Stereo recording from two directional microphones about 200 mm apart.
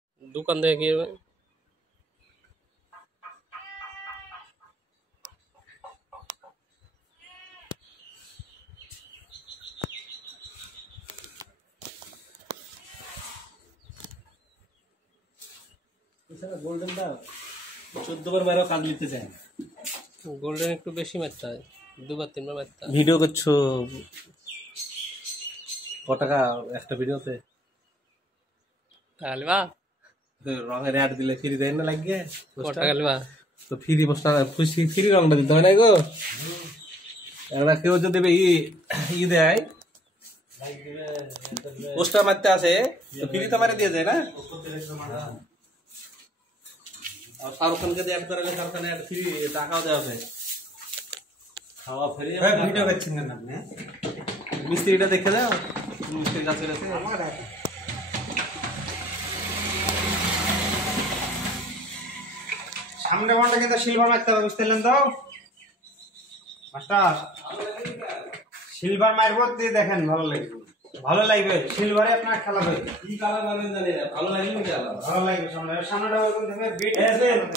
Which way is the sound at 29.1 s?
5° right (ahead or behind).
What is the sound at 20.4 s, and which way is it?
Speech, 5° left (ahead or behind).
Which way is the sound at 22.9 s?
20° left (ahead or behind).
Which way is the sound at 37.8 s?
5° right (ahead or behind).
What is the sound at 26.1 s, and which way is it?
A man's voice, 10° right (ahead or behind).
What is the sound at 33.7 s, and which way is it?
Speech, 15° left (ahead or behind).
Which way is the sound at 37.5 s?
20° right (ahead or behind).